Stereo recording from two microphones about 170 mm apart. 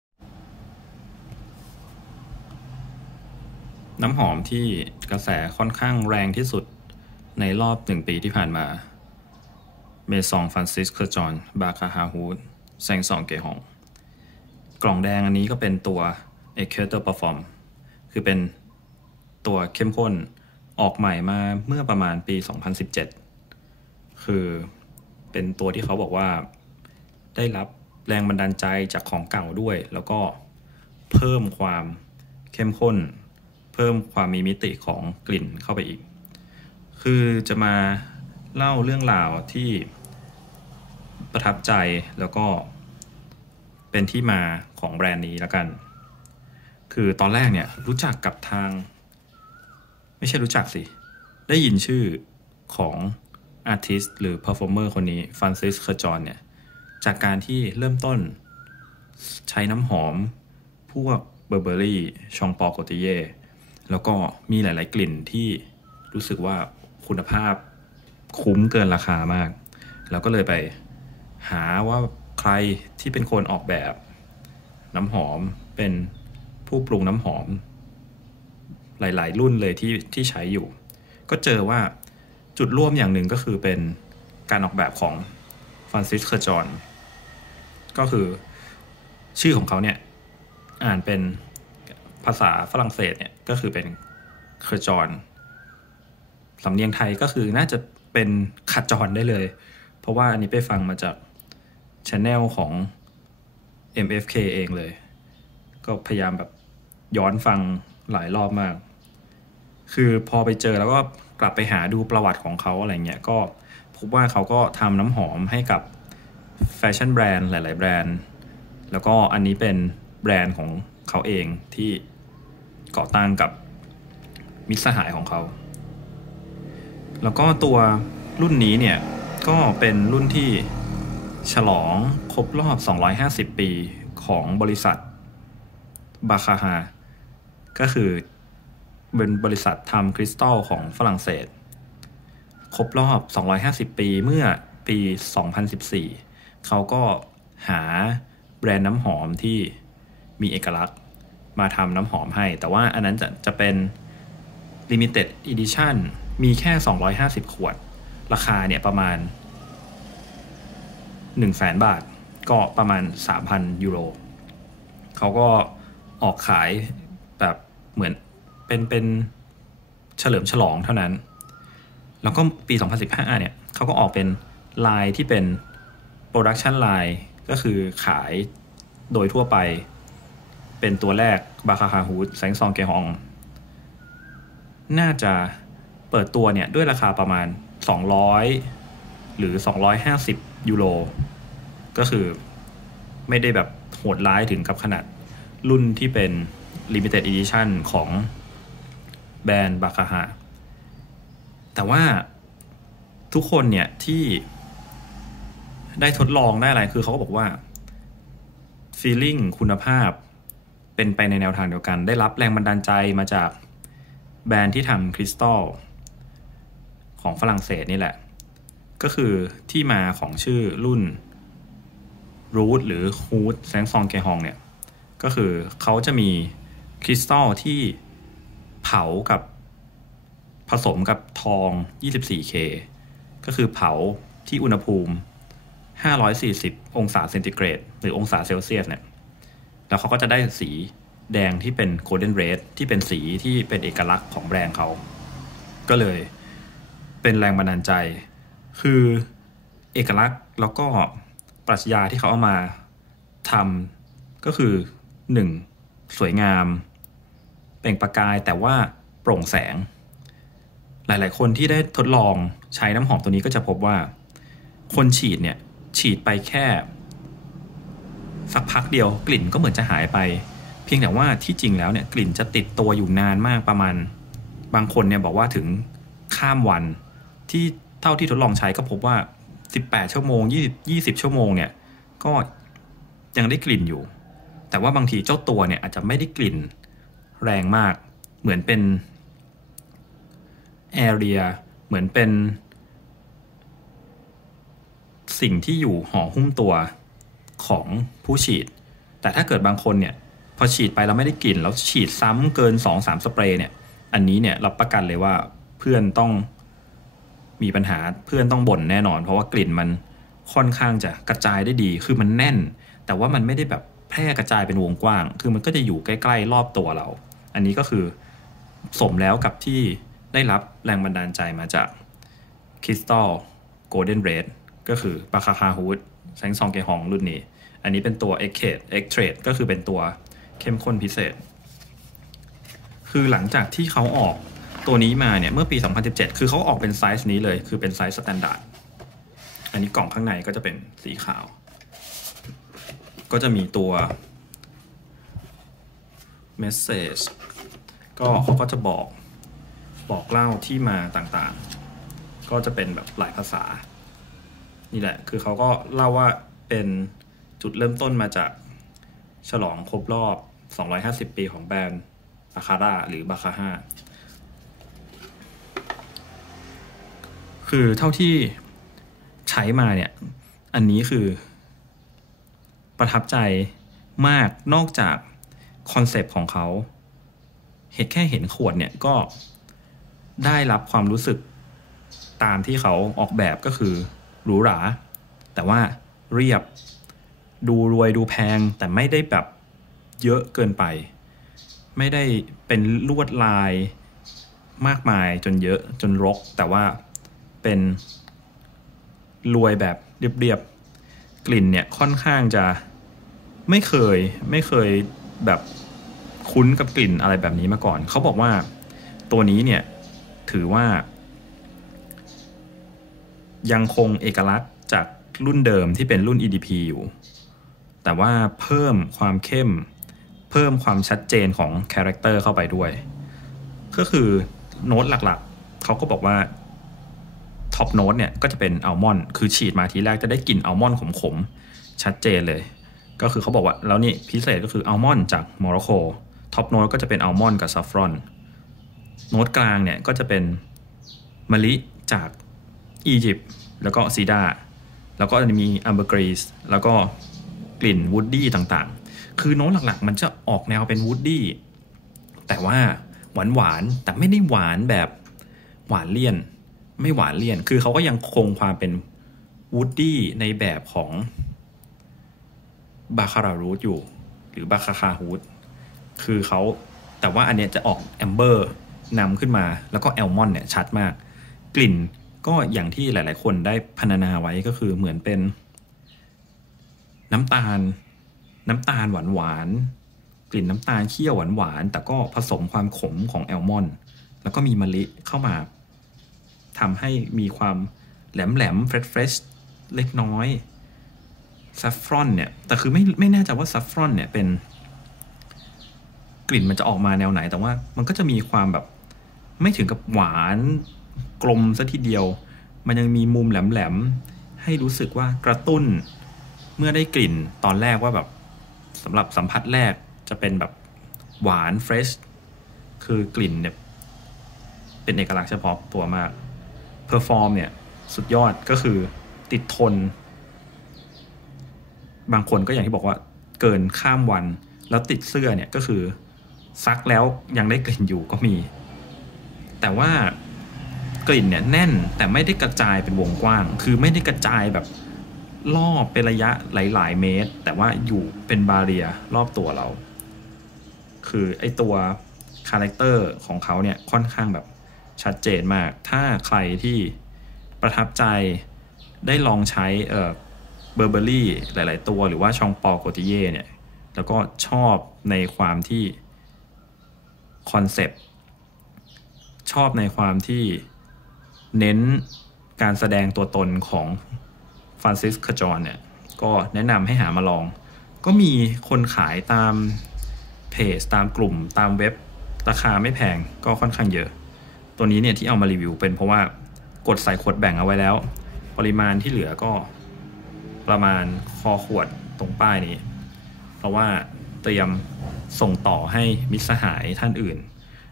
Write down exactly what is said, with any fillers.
น้ำหอมที่กระแสค่อนข้างแรงที่สุดในรอบหนึ่งปีที่ผ่านมาเมซองฟรานซิสเคอร์จอนบาคาฮาฮูดแซงซองเกฮองกล่องแดงอันนี้ก็เป็นตัว Equator Perform คือเป็นตัวเข้มข้นออกใหม่มาเมื่อประมาณปีสองพันสิบเจ็ดคือเป็นตัวที่เขาบอกว่าได้รับแรงบันดาลใจจากของเก่าด้วยแล้วก็เพิ่มความเข้มข้นเพิ่มความมีมิติของกลิ่นเข้าไปอีกคือจะมาเล่าเรื่องราวที่ประทับใจแล้วก็เป็นที่มาของแบรนด์นี้แล้วกันคือตอนแรกเนี่ยรู้จักกับทางไม่ใช่รู้จักสิได้ยินชื่อของอาร์ติสต์หรือเพอร์ฟอร์เมอร์คนนี้ฟรานซิสเคอร์จอนเนี่ยจากการที่เริ่มต้นใช้น้ำหอมพวกเบอร์เบอรี่ชองปอโกติเย่แล้วก็มีหลายๆกลิ่นที่รู้สึกว่าคุณภาพคุ้มเกินราคามากแล้วก็เลยไปหาว่าใครที่เป็นคนออกแบบน้ำหอมเป็นผู้ปรุงน้ำหอมหลายๆรุ่นเลยที่ที่ใช้อยู่ก็เจอว่าจุดร่วมอย่างหนึ่งก็คือเป็นการออกแบบของฟรานซิสเคอร์จอนก็คือชื่อของเขาเนี่ยอ่านเป็นภาษาฝรั่งเศสเนี่ยก็คือเป็นเคอร์จอนสำเนียงไทยก็คือน่าจะเป็นขจรได้เลยเพราะว่าอันนี้ไปฟังมาจาก channel ของ เอ็ม เอฟ เค เองเลยก็พยายามแบบย้อนฟังหลายรอบมากคือพอไปเจอแล้วก็กลับไปหาดูประวัติของเขาอะไรเงี้ยก็พบว่าเขาก็ทำน้ำหอมให้กับแฟชั่นแบรนด์หลายๆแบรนด์แล้วก็อันนี้เป็นแบรนด์ของเขาเองที่ก่อตั้งกับมิตรสหายของเขาแล้วก็ตัวรุ่นนี้เนี่ยก็เป็นรุ่นที่ฉลองครบรอบสองร้อยห้าสิบปีของบริษัทบาคาฮาก็คือเป็นบริษัททำคริสตัลของฝรั่งเศสครบรอบสองร้อยห้าสิบปีเมื่อปีสองพันสิบสี่เขาก็หาแบรนด์น้ำหอมที่มีเอกลักษณ์มาทำน้ำหอมให้แต่ว่าอันนั้นจะจะเป็น limited edition มีแค่สองร้อยห้าสิบขวดราคาเนี่ยประมาณ หนึ่งแสน บาทก็ประมาณ สามพัน ยูโรเขาก็ออกขายแบบเหมือนเป็นเป็นเฉลิมฉลองเท่านั้นแล้วก็ปีสองพันสิบห้าเนี่ยเขาก็ออกเป็นไลน์ที่เป็น production line ก็คือขายโดยทั่วไปเป็นตัวแรกบาคาฮาฮูดแซงซองเกฮองน่าจะเปิดตัวเนี่ยด้วยราคาประมาณสองร้อยหรือสองร้อยห้าสิบยูโรก็คือไม่ได้แบบโหดร้ายถึงกับขนาดรุ่นที่เป็น limited edition ของแบรนด์บาคาฮาแต่ว่าทุกคนเนี่ยที่ได้ทดลองได้อะไรคือเขาก็บอกว่า feeling คุณภาพเป็นไปในแนวทางเดียวกันได้รับแรงบันดาลใจมาจากแบรนด์ที่ทำคริสตัลของฝรั่งเศสนี่แหละก็คือที่มาของชื่อรุ่น Root หรือ Hood แซงซองเกฮองเนี่ยก็คือเขาจะมีคริสตัลที่เผากับผสมกับทอง ยี่สิบสี่เค ก็คือเผาที่อุณหภูมิห้าร้อยสี่สิบองศาเซนติเกรดหรือองศาเซลเซียสเนี่ยแล้วเขาก็จะได้สีแดงที่เป็น Golden Red ที่เป็นสีที่เป็นเอกลักษณ์ของแบรนด์เขาก็เลยเป็นแรงบันดาลใจคือเอกลักษณ์แล้วก็ปรัชญาที่เขาเอามาทำก็คือหนึ่งสวยงามเปล่งประกายแต่ว่าโปร่งแสงหลายๆคนที่ได้ทดลองใช้น้ำหอมตัวนี้ก็จะพบว่าคนฉีดเนี่ยฉีดไปแค่สักพักเดียวกลิ่นก็เหมือนจะหายไปเพียงแต่ว่าที่จริงแล้วเนี่ยกลิ่นจะติดตัวอยู่นานมากประมาณบางคนเนี่ยบอกว่าถึงข้ามวันที่เท่าที่ทดลองใช้ก็พบว่าสิบแปดชั่วโมงยี่สิบ ยี่สิบชั่วโมงเนี่ยก็ยังได้กลิ่นอยู่แต่ว่าบางทีเจ้าตัวเนี่ยอาจจะไม่ได้กลิ่นแรงมากเหมือนเป็นแอเรียเหมือนเป็น สิ่งที่อยู่ห่อหุ้มตัวของผู้ฉีดแต่ถ้าเกิดบางคนเนี่ยพอฉีดไปแล้วไม่ได้กลิ่นแล้วฉีดซ้ำเกิน สองถึงสาม สเปรย์เนี่ยอันนี้เนี่ยรับประกันเลยว่าเพื่อนต้องมีปัญหาเพื่อนต้องบ่นแน่นอนเพราะว่ากลิ่นมันค่อนข้างจะกระจายได้ดีคือมันแน่นแต่ว่ามันไม่ได้แบบแพร่กระจายเป็นวงกว้างคือมันก็จะอยู่ใกล้ๆรอบตัวเราอันนี้ก็คือสมแล้วกับที่ได้รับแรงบันดาลใจมาจาก Crystal Golden Red ก็คือ Baccarat Haut แซงซองเกฮองรุ่นนี้อันนี้เป็นตัว X-Trade X-Trade ก็คือเป็นตัวเข้มข้นพิเศษคือหลังจากที่เขาออกตัวนี้มาเนี่ยเมื่อปีสองพันสิบเจ็ดคือเขาออกเป็นไซส์นี้เลยคือเป็นไซส์สแตนดาร์ดอันนี้กล่องข้างในก็จะเป็นสีขาวก็จะมีตัว message ก็เขาก็จะบอกบอกเล่าที่มาต่างๆก็จะเป็นแบบหลายภาษานี่แหละคือเขาก็เล่าว่าเป็นจุดเริ่มต้นมาจากฉลองครบรอบสองร้อยห้าสิบปีของแบรนด์บาคาร่าหรือบาคาฮ่าคือเท่าที่ใช้มาเนี่ยอันนี้คือประทับใจมากนอกจากคอนเซปต์ของเขาเห็นแค่เห็นขวดเนี่ยก็ได้รับความรู้สึกตามที่เขาออกแบบก็คือหรูหราแต่ว่าเรียบดูรวยดูแพงแต่ไม่ได้แบบเยอะเกินไปไม่ได้เป็นลวดลายมากมายจนเยอะจนรกแต่ว่าเป็นรวยแบบเรียบๆกลิ่นเนี่ยค่อนข้างจะไม่เคยไม่เคยแบบคุ้นกับกลิ่นอะไรแบบนี้มาก่อนเขาบอกว่าตัวนี้เนี่ยถือว่ายังคงเอกลักษณ์จากรุ่นเดิมที่เป็นรุ่น อี ดี พี อยู่แต่ว่าเพิ่มความเข้มเพิ่มความชัดเจนของคาแรคเตอร์เข้าไปด้วยก็คือโน้ตหลักๆเขาก็บอกว่าท็อปโน้ตเนี่ยก็จะเป็นอัลมอนด์คือฉีดมาทีแรกจะได้กลิ่นอัลมอนด์ขมๆชัดเจนเลยก็คือเขาบอกว่าแล้วนี่พิเศษก็คืออัลมอนด์จากโมร็อกโกท็อปโน้ตก็จะเป็นอัลมอนด์กับซัฟฟรอนโน้ตกลางเนี่ยก็จะเป็นมะลิจากอียิปต์แล้วก็ซีดาแล้วก็จะมีอัมเบอร์กรีสแล้วก็กลิ่นวูดดี้ต่างๆคือโน้ตหลักๆมันจะออกแนวเป็นวูดดี้แต่ว่าหวานๆแต่ไม่ได้หวานแบบหวานเลี่ยนไม่หวานเลี่ยนคือเขาก็ยังคงความเป็นวูดดี้ในแบบของบาคารารูทอยู่หรือบาคาคาฮูดคือเขาแต่ว่าอันเนี้ยจะออกแอมเบอร์นำขึ้นมาแล้วก็แอลมอนด์เนี่ยชัดมากกลิ่นก็อย่างที่หลายๆคนได้พรรณนาไว้ก็คือเหมือนเป็นน้ำตาลน้ำตาลหวานหวานกลิ่นน้ำตาลเคี่ยวหวานหวานแต่ก็ผสมความขมของแอลมอนด์แล้วก็มีมะลิเข้ามาทำให้มีความแหลมแหลมเฟรชเฟรชเล็กน้อยซัฟฟรอนเนี่ยแต่คือไม่ไม่แน่ใจว่าซัฟฟรอนเนี่ยเป็นกลิ่นมันจะออกมาแนวไหนแต่ว่ามันก็จะมีความแบบไม่ถึงกับหวานกลมซะทีเดียวมันยังมีมุมแหลมๆให้รู้สึกว่ากระตุ้นเมื่อได้กลิ่นตอนแรกว่าแบบสำหรับสัมผัสแรกจะเป็นแบบหวานเฟรชคือกลิ่นเนี่ยเป็นเอกลักษณ์เฉพาะตัวมากเพอร์ฟอร์มเนี่ยสุดยอดก็คือติดทนบางคนก็อย่างที่บอกว่าเกินข้ามวันแล้วติดเสื้อเนี่ยก็คือซักแล้วยังได้กลิ่นอยู่ก็มีแต่ว่ากลิ่นเนี่ยแน่นแต่ไม่ได้กระจายเป็นวงกว้างคือไม่ได้กระจายแบบรอบเป็นระยะหลายๆเมตรแต่ว่าอยู่เป็นบาเรียรอบตัวเราคือไอตัวคาแรคเตอร์ของเขาเนี่ยค่อนข้างแบบชัดเจนมากถ้าใครที่ประทับใจได้ลองใช้เอ่อเบอร์เบอรี่หลายๆตัวหรือว่าชองปอโกติเย่เนี่ยแล้วก็ชอบในความที่คอนเซปต์ชอบในความที่เน้นการแสดงตัวตนของฟรานซิสคาจอนเนี่ยก็แนะนำให้หามาลองก็มีคนขายตามเพจตามกลุ่มตามเว็บราคาไม่แพงก็ค่อนข้างเยอะตัวนี้เนี่ยที่เอามารีวิวเป็นเพราะว่ากดใส่ขวดแบ่งเอาไว้แล้วปริมาณที่เหลือก็ประมาณคอขวดตรงป้ายนี้เพราะว่าเตรียมส่งต่อให้มิตรสหายท่านอื่น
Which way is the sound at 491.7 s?
65° left (ahead or behind).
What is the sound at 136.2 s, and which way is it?
Speech, 65° left (ahead or behind).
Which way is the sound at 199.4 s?
65° left (ahead or behind).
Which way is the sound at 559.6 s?
65° left (ahead or behind).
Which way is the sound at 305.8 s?
65° left (ahead or behind).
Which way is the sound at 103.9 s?
65° left (ahead or behind).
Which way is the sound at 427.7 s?
65° left (ahead or behind).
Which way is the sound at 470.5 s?
60° left (ahead or behind).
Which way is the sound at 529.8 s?
65° left (ahead or behind).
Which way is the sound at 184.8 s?
60° left (ahead or behind).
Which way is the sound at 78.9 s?
65° left (ahead or behind).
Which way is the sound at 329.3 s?
65° left (ahead or behind).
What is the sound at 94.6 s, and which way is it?
Speech, 60° left (ahead or behind).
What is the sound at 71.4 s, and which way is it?
Speech, 65° left (ahead or behind).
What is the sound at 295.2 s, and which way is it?
Speech, 65° left (ahead or behind).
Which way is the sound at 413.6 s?
65° left (ahead or behind).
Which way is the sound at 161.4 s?
65° left (ahead or behind).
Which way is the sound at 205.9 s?
65° left (ahead or behind).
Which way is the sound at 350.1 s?
60° left (ahead or behind).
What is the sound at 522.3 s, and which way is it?
Speech, 65° left (ahead or behind).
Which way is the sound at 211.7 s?
65° left (ahead or behind).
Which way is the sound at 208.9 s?
65° left (ahead or behind).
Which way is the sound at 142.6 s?
65° left (ahead or behind).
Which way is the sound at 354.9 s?
65° left (ahead or behind).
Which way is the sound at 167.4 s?
65° left (ahead or behind).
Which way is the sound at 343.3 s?
60° left (ahead or behind).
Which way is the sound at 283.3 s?
65° left (ahead or behind).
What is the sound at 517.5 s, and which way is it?
Speech, 65° left (ahead or behind).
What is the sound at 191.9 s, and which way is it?
Speech, 65° left (ahead or behind).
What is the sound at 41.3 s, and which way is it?
Speech, 65° left (ahead or behind).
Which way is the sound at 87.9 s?
65° left (ahead or behind).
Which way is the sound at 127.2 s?
65° left (ahead or behind).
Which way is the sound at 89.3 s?
65° left (ahead or behind).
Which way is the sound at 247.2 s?
70° left (ahead or behind).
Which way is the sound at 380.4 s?
65° left (ahead or behind).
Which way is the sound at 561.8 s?
65° left (ahead or behind).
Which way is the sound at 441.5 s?
65° left (ahead or behind).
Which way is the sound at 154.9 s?
65° left (ahead or behind).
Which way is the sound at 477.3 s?
65° left (ahead or behind).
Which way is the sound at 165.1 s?
65° left (ahead or behind).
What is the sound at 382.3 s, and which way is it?
Speech, 60° left (ahead or behind).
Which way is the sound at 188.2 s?
65° left (ahead or behind).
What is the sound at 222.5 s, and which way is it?
Speech, 65° left (ahead or behind).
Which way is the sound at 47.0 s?
65° left (ahead or behind).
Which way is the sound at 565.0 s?
65° left (ahead or behind).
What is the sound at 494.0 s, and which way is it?
Speech, 65° left (ahead or behind).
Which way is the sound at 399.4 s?
65° left (ahead or behind).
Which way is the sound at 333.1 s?
65° left (ahead or behind).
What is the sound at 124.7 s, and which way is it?
Speech, 65° left (ahead or behind).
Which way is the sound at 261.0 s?
65° left (ahead or behind).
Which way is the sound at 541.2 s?
65° left (ahead or behind).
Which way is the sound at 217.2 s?
65° left (ahead or behind).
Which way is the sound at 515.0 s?
65° left (ahead or behind).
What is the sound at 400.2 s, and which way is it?
Speech, 65° left (ahead or behind).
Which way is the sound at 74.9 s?
65° left (ahead or behind).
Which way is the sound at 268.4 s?
65° left (ahead or behind).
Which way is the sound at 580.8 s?
65° left (ahead or behind).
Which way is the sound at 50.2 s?
65° left (ahead or behind).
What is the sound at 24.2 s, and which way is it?
Speech, 65° left (ahead or behind).